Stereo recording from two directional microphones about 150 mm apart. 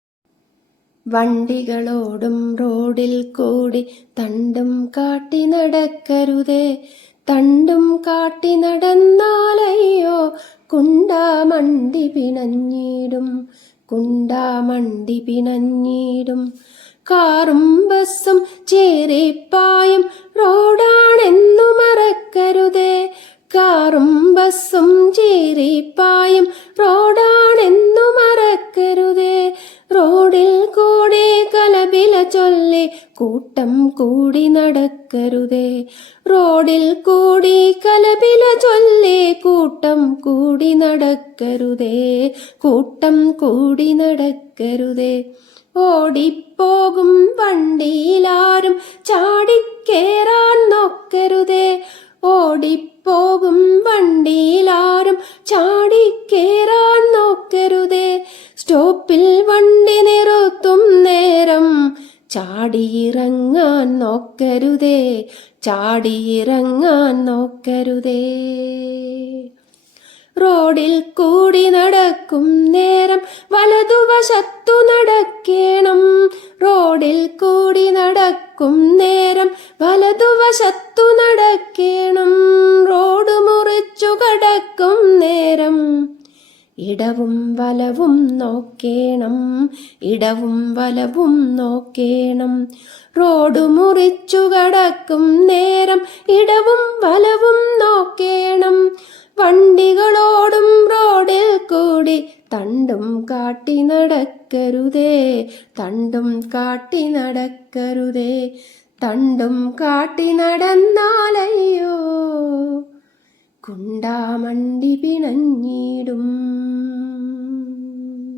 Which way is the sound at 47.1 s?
20° left (ahead or behind).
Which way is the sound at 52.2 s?
30° left (ahead or behind).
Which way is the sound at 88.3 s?
35° left (ahead or behind).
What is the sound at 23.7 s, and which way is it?
Music, 35° left (ahead or behind).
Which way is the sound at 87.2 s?
10° left (ahead or behind).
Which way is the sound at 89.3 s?
25° left (ahead or behind).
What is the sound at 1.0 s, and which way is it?
Music, 15° left (ahead or behind).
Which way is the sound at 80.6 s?
30° left (ahead or behind).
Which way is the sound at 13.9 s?
15° left (ahead or behind).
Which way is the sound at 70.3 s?
35° left (ahead or behind).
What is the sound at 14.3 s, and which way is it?
Music, 30° left (ahead or behind).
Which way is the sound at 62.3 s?
40° left (ahead or behind).